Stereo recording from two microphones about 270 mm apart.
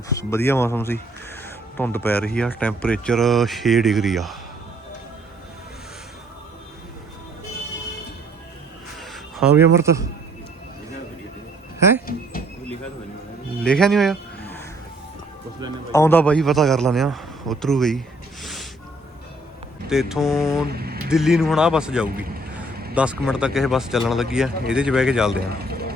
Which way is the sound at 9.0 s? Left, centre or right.
Centre.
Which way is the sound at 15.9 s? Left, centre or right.
Centre.